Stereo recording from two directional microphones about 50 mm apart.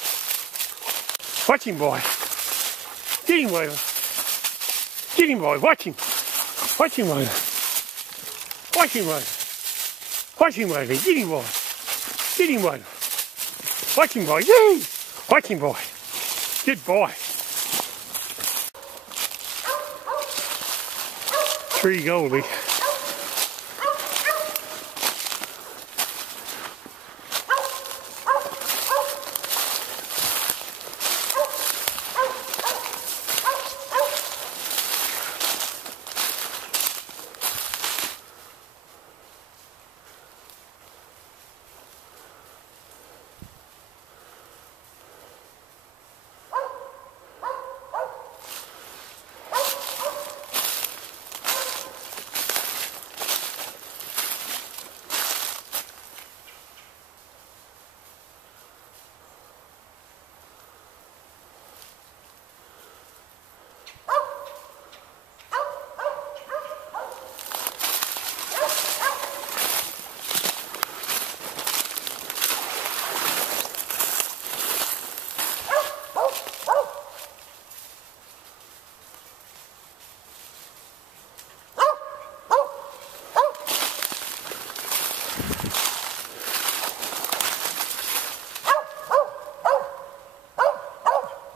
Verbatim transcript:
Watch him, boy. Get him, boy. Get him, boy. Watch him. Watch him, boy. Watch him, boy. Watch him, boy. Get him, boy. Get him, boy. Watch him, boy. Yay! Watch him, boy. Good boy. Tree Goldie.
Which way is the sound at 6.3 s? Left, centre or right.
Left.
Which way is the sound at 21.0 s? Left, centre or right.
Centre.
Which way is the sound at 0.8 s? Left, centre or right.
Centre.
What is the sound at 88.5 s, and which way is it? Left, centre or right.
Dog, centre.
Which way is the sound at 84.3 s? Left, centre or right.
Left.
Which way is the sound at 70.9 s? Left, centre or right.
Left.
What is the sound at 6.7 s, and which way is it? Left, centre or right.
Speech, left.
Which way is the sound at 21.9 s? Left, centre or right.
Left.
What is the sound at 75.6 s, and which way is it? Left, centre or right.
Dog, centre.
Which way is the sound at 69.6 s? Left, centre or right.
Left.